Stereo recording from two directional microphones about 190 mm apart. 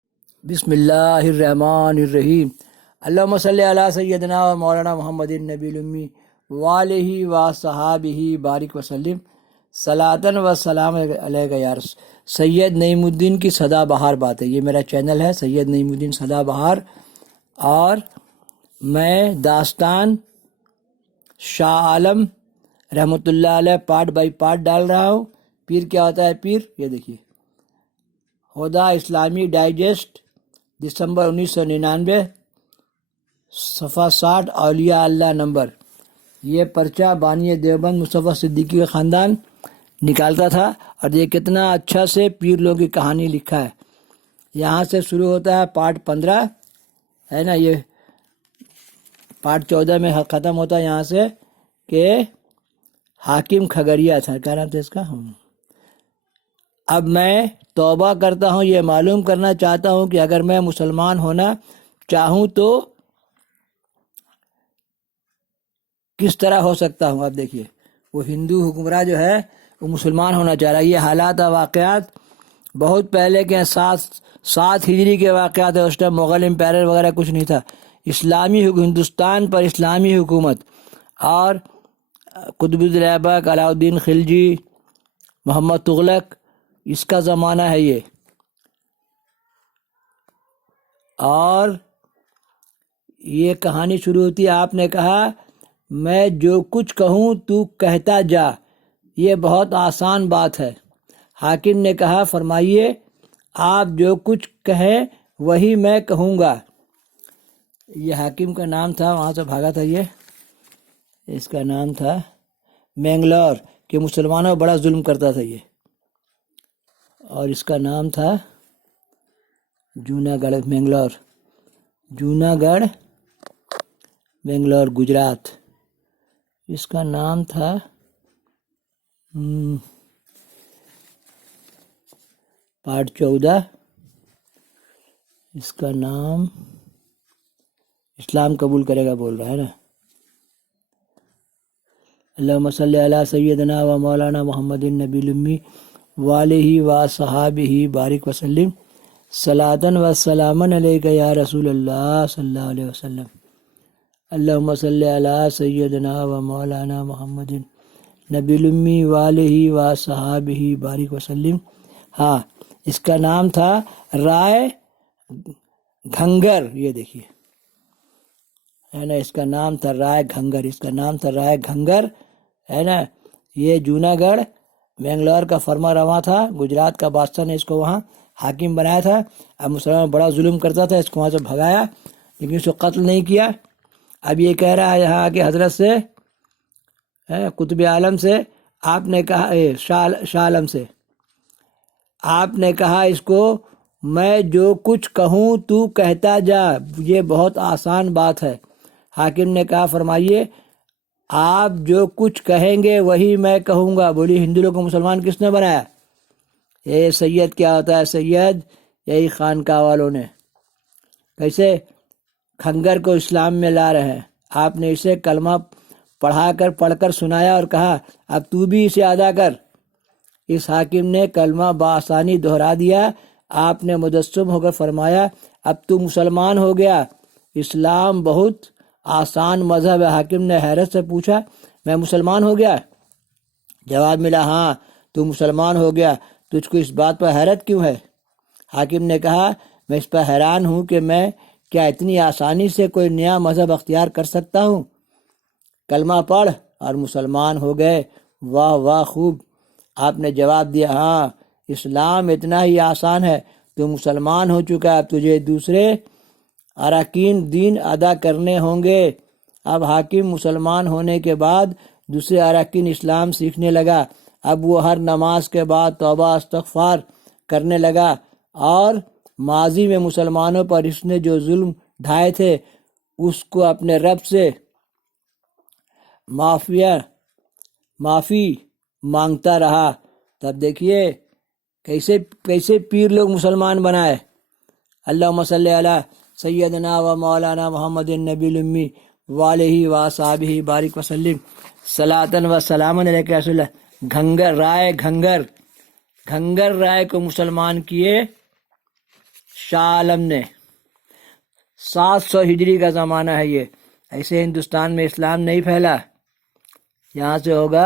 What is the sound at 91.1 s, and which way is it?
Speech, 45° right (ahead or behind).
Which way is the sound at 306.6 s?
10° right (ahead or behind).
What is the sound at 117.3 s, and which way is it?
Speech, 40° right (ahead or behind).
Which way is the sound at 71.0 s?
55° right (ahead or behind).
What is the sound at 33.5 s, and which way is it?
Speech, 35° right (ahead or behind).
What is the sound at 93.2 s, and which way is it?
Speech, 35° right (ahead or behind).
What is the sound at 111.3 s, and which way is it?
Speech, 35° right (ahead or behind).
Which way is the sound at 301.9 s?
15° right (ahead or behind).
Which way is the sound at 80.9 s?
50° right (ahead or behind).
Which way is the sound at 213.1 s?
35° right (ahead or behind).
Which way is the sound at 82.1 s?
50° right (ahead or behind).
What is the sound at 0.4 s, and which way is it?
Speech, 45° right (ahead or behind).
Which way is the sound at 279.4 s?
35° right (ahead or behind).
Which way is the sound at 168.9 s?
35° right (ahead or behind).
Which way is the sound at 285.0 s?
35° right (ahead or behind).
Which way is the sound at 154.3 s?
35° right (ahead or behind).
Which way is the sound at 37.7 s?
35° right (ahead or behind).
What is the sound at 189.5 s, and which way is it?
Speech, 35° right (ahead or behind).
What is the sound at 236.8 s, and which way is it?
A man's voice, 30° right (ahead or behind).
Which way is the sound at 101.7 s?
30° right (ahead or behind).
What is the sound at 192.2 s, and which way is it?
Speech, 35° right (ahead or behind).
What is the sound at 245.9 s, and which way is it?
A man's voice, 30° right (ahead or behind).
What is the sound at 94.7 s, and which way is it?
Speech, 40° right (ahead or behind).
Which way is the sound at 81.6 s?
35° right (ahead or behind).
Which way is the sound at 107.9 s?
50° right (ahead or behind).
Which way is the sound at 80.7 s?
35° right (ahead or behind).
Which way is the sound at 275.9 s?
30° right (ahead or behind).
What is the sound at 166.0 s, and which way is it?
Speech, 35° right (ahead or behind).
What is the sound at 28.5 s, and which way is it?
Speech, 35° right (ahead or behind).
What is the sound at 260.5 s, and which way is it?
Speech, 30° right (ahead or behind).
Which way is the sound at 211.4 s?
35° right (ahead or behind).